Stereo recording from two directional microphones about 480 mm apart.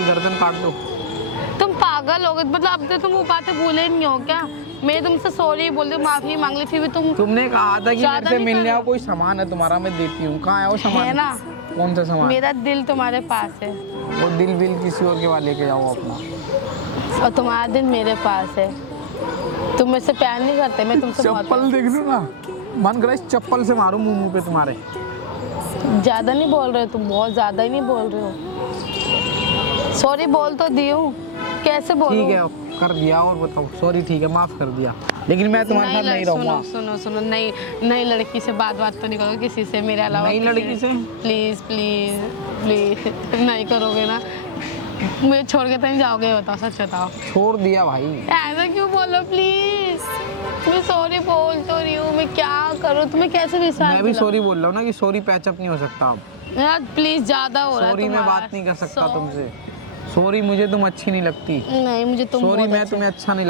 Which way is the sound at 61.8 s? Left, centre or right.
Left.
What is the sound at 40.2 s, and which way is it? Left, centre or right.
Speech, right.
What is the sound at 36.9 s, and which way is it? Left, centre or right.
A woman's voice, left.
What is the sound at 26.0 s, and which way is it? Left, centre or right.
Speech, left.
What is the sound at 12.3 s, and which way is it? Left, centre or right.
A woman's voice, left.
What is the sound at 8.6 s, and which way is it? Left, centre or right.
Speech, right.